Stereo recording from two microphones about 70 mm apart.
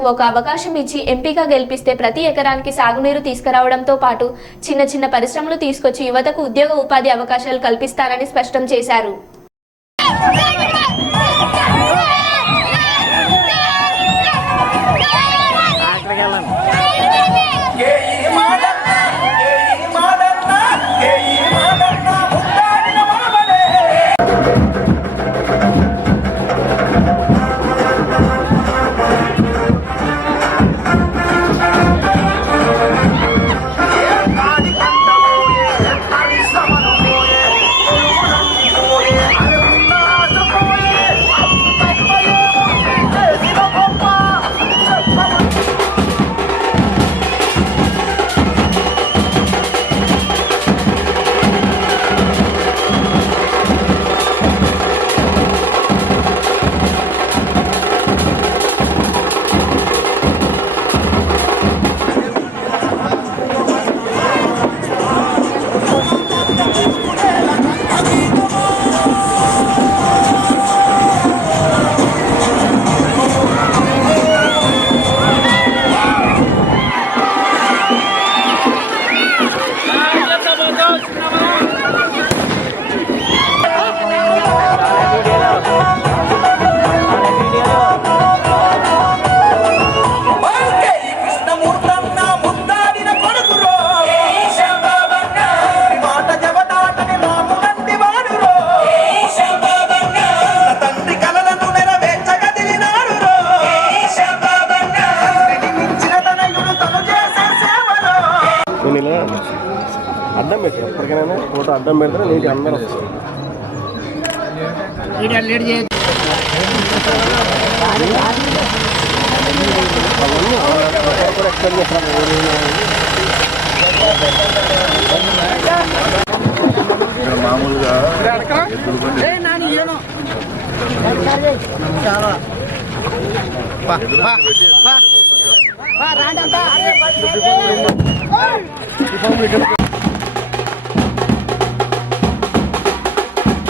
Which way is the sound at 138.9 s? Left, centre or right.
Left.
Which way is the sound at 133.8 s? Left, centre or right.
Left.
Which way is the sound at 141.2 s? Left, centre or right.
Left.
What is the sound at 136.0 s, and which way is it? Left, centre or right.
Speech, left.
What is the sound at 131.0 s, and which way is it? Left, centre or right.
Speech, left.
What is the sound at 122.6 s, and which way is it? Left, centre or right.
Vehicle, centre.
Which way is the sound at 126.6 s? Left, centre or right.
Left.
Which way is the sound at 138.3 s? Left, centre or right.
Left.